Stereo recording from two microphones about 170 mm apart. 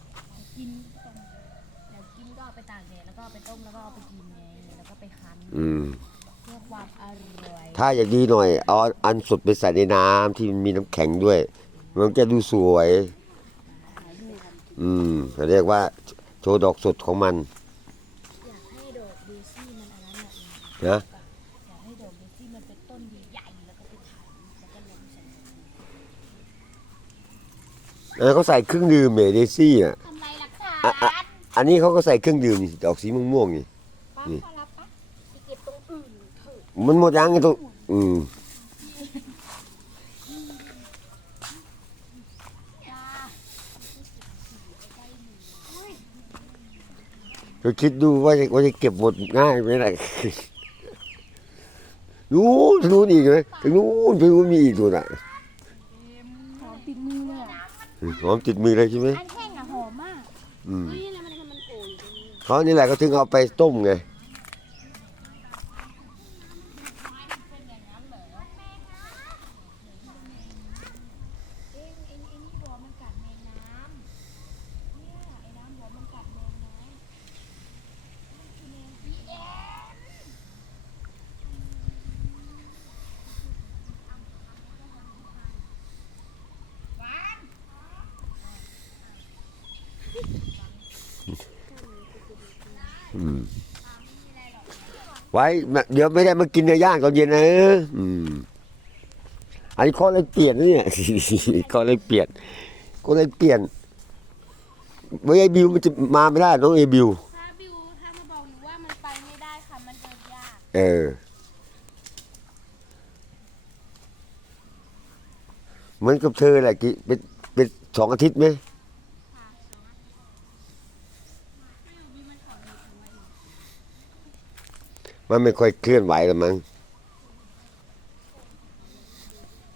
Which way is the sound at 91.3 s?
10° left (ahead or behind).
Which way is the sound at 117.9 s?
Centre (ahead or behind).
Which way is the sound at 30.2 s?
25° left (ahead or behind).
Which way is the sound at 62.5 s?
5° right (ahead or behind).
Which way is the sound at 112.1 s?
30° right (ahead or behind).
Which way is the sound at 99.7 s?
5° left (ahead or behind).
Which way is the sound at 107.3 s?
90° left.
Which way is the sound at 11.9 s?
10° left (ahead or behind).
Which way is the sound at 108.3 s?
70° left (ahead or behind).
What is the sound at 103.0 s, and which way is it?
Speech, 20° right (ahead or behind).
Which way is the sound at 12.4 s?
Centre (ahead or behind).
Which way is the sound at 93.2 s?
5° right (ahead or behind).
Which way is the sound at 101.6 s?
5° left (ahead or behind).